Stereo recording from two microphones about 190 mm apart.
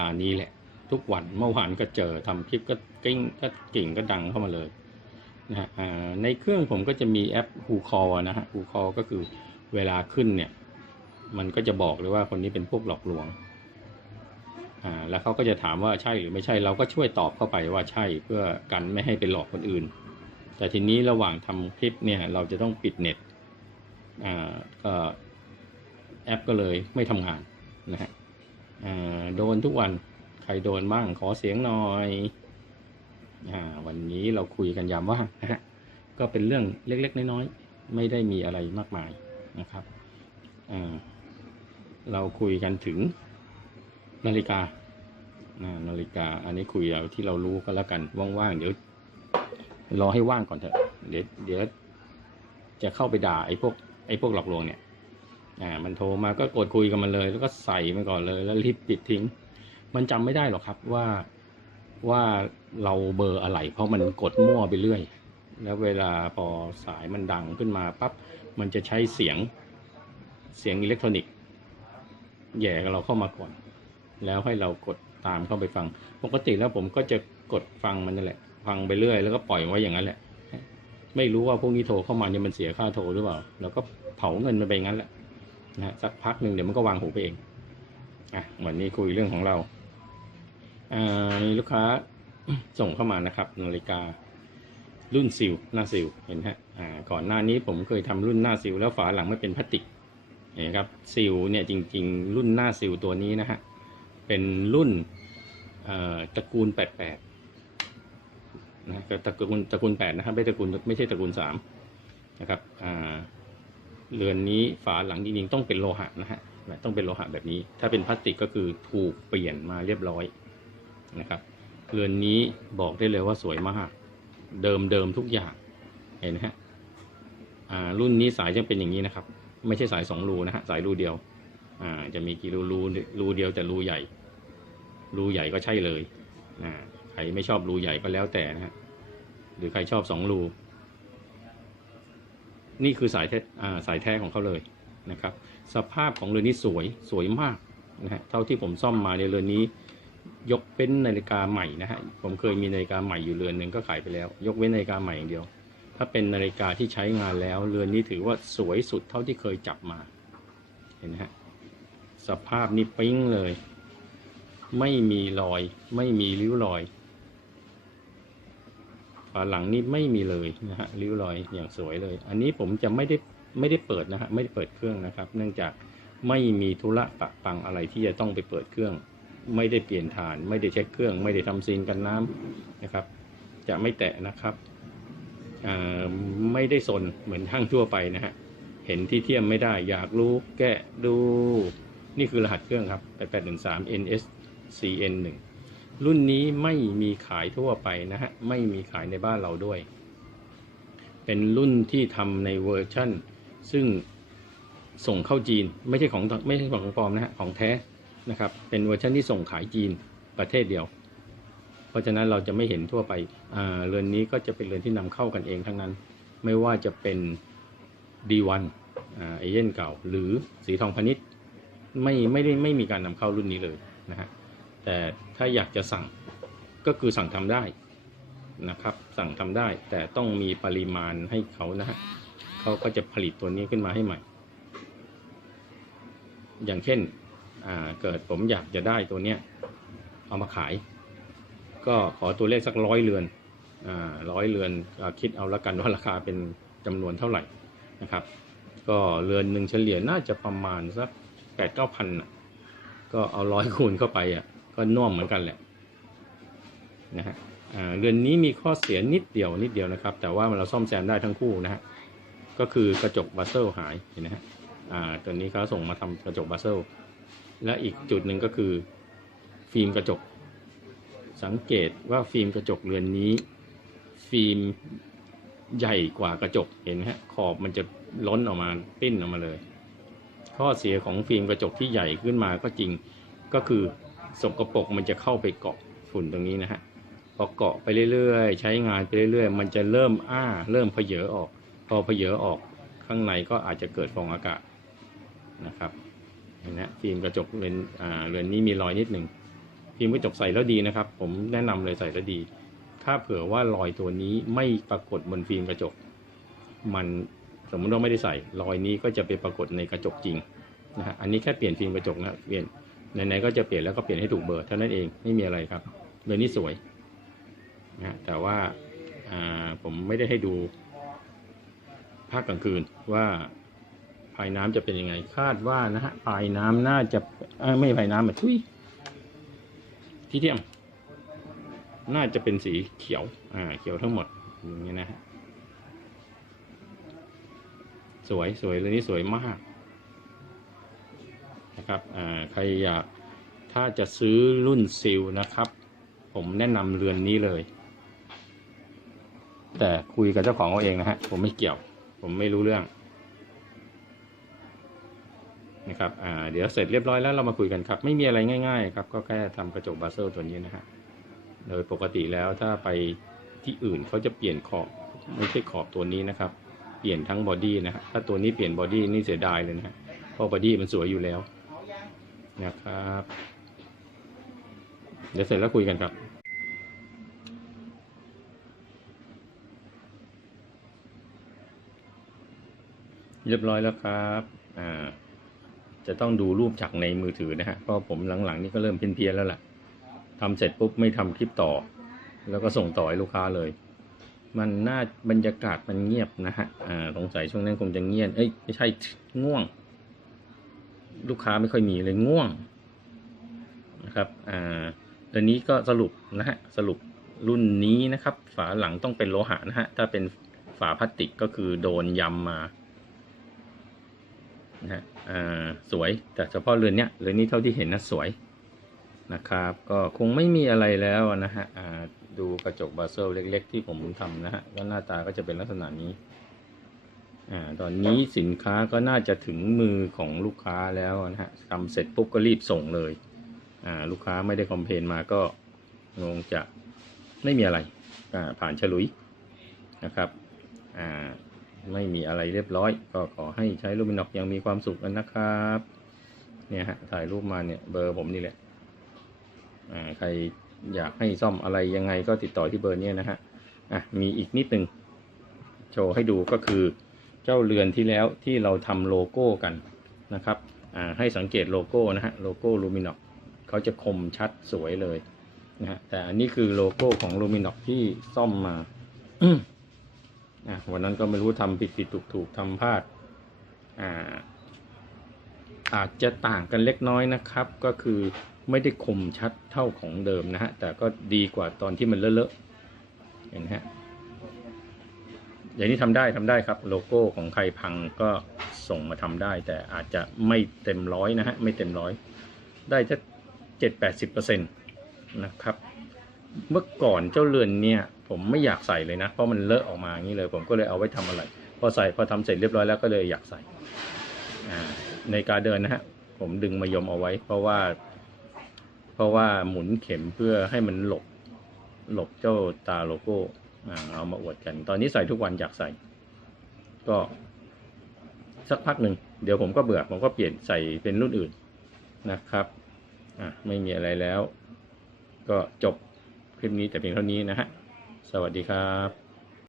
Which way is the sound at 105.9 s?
35° right (ahead or behind).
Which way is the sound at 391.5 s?
10° left (ahead or behind).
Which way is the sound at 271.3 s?
30° right (ahead or behind).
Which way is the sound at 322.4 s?
30° right (ahead or behind).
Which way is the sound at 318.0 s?
30° right (ahead or behind).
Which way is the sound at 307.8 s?
30° right (ahead or behind).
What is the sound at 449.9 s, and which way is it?
Speech, 15° left (ahead or behind).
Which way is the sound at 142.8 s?
40° right (ahead or behind).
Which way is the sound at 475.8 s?
10° left (ahead or behind).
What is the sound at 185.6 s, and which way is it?
Speech, 30° right (ahead or behind).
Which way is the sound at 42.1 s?
35° right (ahead or behind).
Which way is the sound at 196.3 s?
35° right (ahead or behind).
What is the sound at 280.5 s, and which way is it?
Speech, 30° right (ahead or behind).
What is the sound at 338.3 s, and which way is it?
Speech, 35° right (ahead or behind).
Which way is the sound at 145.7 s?
40° right (ahead or behind).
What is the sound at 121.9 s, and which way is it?
Speech, 40° right (ahead or behind).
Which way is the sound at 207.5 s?
40° right (ahead or behind).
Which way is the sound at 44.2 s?
35° right (ahead or behind).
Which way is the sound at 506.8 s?
5° left (ahead or behind).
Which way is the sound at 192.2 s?
30° right (ahead or behind).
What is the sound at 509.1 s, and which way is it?
A man's voice, 5° left (ahead or behind).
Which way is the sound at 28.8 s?
35° right (ahead or behind).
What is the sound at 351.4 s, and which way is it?
A man's voice, 30° right (ahead or behind).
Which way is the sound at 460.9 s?
5° left (ahead or behind).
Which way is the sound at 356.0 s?
30° right (ahead or behind).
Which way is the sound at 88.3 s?
40° right (ahead or behind).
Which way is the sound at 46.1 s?
40° right (ahead or behind).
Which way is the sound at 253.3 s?
20° right (ahead or behind).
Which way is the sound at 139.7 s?
35° right (ahead or behind).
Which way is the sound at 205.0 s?
30° right (ahead or behind).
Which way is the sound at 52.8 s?
30° right (ahead or behind).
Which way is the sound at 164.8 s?
35° right (ahead or behind).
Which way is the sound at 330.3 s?
30° right (ahead or behind).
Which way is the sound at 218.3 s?
30° right (ahead or behind).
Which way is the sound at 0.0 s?
35° right (ahead or behind).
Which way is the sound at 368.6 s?
30° right (ahead or behind).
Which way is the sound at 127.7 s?
30° right (ahead or behind).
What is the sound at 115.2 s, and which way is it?
Speech, 35° right (ahead or behind).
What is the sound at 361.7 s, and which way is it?
Speech, 30° right (ahead or behind).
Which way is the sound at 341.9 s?
30° right (ahead or behind).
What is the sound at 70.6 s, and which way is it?
Speech, 35° right (ahead or behind).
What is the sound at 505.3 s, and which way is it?
Speech, 10° left (ahead or behind).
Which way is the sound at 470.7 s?
20° left (ahead or behind).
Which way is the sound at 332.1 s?
40° right (ahead or behind).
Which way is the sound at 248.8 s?
25° right (ahead or behind).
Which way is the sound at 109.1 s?
40° right (ahead or behind).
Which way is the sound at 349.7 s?
20° right (ahead or behind).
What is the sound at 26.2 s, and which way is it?
Speech, 35° right (ahead or behind).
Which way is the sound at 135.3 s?
40° right (ahead or behind).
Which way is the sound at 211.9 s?
30° right (ahead or behind).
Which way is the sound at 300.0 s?
30° right (ahead or behind).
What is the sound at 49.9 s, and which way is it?
Speech, 30° right (ahead or behind).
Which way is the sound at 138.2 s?
40° right (ahead or behind).